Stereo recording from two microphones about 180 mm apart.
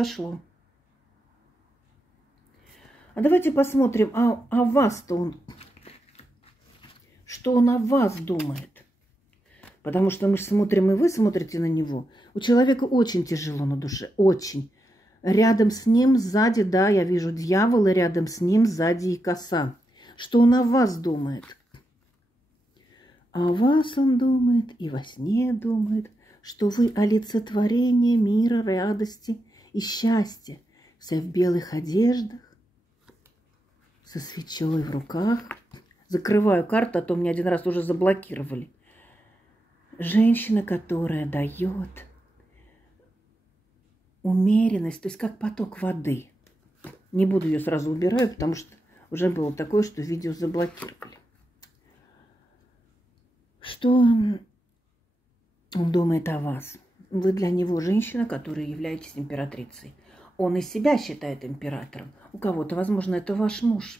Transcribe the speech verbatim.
пошло. А давайте посмотрим, а о вас-то он, что он о вас думает. Потому что мы же смотрим, и вы смотрите на него. У человека очень тяжело на душе, очень. Рядом с ним, сзади, да, я вижу дьявола, рядом с ним, сзади и коса. Что он о вас думает? О вас он думает и во сне думает, что вы олицетворение мира, радости и счастья, вся в белых одеждах, со свечой в руках. Закрываю карту, а то меня один раз уже заблокировали. Женщина, которая дает умеренность, то есть как поток воды. Не буду ее сразу убираю, потому что уже было такое, что видео заблокировали. Что он думает о вас? Вы для него женщина, которая являетесь императрицей. Он и себя считает императором. У кого-то, возможно, это ваш муж.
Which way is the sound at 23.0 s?
25° left (ahead or behind).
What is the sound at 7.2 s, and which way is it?
Speech, 15° left (ahead or behind).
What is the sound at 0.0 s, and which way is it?
Speech, centre (ahead or behind).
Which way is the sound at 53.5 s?
30° left (ahead or behind).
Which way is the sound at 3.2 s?
10° left (ahead or behind).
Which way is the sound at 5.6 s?
35° left (ahead or behind).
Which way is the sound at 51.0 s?
20° left (ahead or behind).